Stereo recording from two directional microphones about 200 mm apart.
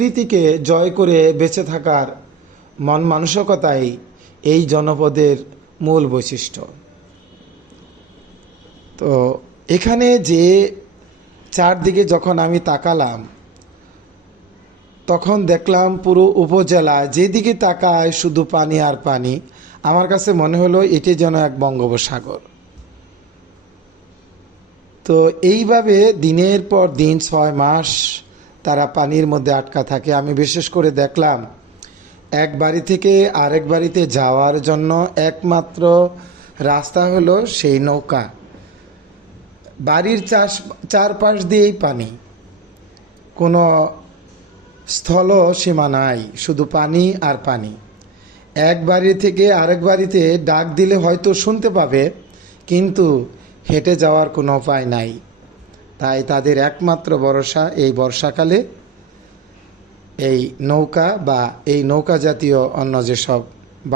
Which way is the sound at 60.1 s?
45° right (ahead or behind).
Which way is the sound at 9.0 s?
40° right (ahead or behind).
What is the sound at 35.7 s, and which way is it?
Speech, 25° right (ahead or behind).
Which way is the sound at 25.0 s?
45° right (ahead or behind).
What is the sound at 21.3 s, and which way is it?
A man's voice, 40° right (ahead or behind).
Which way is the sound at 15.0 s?
40° right (ahead or behind).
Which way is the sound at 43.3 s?
45° right (ahead or behind).